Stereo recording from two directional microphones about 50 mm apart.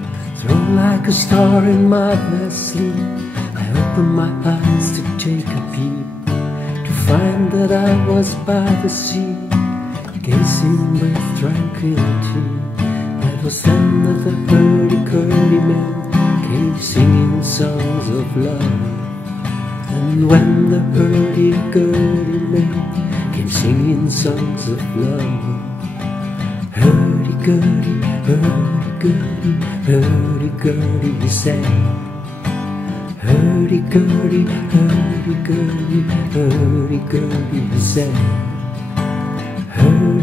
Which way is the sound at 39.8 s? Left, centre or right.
Left.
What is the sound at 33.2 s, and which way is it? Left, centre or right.
Music, left.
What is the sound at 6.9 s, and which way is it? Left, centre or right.
Music, left.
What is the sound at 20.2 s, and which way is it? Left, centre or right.
Music, left.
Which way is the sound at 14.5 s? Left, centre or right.
Left.